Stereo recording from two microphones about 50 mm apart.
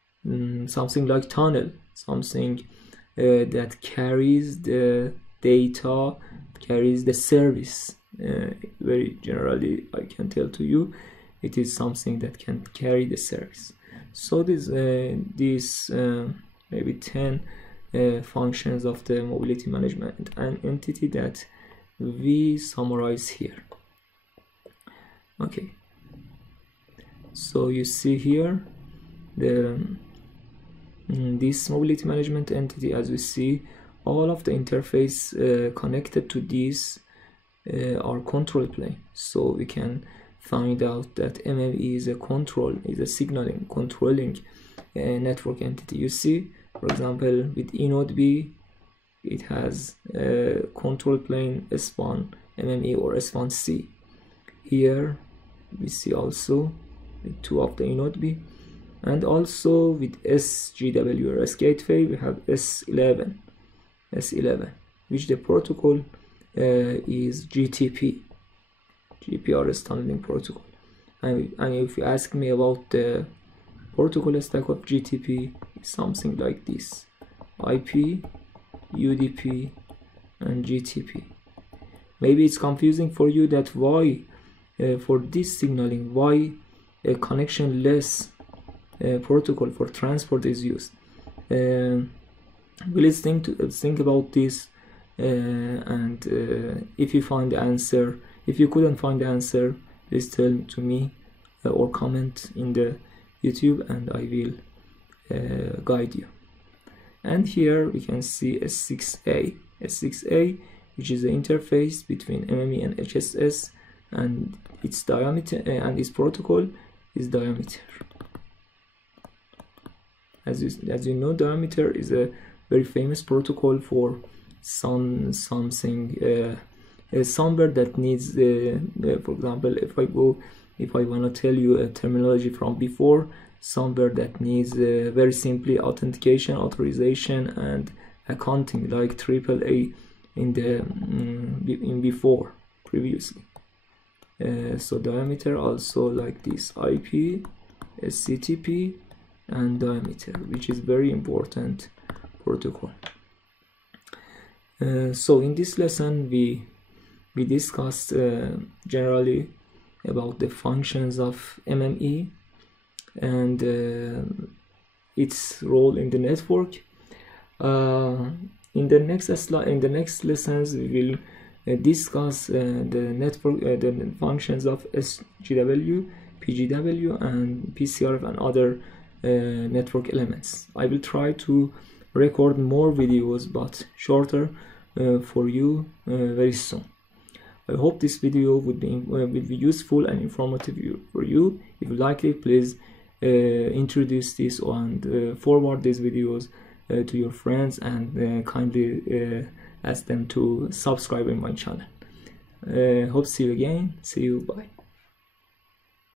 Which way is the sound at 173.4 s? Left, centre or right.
Left.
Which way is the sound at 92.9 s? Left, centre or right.
Left.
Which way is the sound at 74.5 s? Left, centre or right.
Left.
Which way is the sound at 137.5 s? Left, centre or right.
Left.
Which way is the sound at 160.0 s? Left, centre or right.
Left.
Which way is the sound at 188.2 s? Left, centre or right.
Left.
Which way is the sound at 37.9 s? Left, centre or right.
Left.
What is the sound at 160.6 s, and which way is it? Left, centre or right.
Speech, left.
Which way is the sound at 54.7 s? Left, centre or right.
Left.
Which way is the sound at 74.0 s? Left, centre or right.
Left.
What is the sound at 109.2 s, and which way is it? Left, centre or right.
Mantra, left.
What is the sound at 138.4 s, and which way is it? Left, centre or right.
Speech, left.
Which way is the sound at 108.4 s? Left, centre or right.
Left.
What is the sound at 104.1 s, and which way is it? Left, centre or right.
Mantra, left.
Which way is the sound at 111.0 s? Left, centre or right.
Left.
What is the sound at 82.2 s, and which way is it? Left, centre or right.
Speech, left.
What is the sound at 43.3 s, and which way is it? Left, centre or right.
Speech, left.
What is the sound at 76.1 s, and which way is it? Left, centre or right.
Speech, left.